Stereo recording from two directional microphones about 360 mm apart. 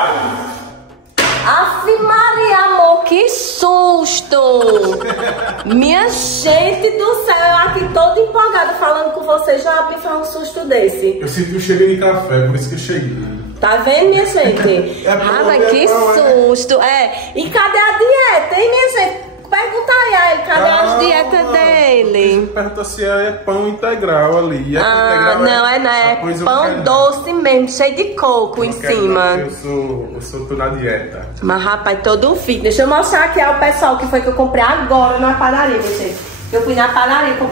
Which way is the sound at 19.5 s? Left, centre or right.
Centre.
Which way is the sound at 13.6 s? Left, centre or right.
Centre.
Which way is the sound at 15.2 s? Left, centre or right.
Right.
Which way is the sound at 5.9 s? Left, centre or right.
Right.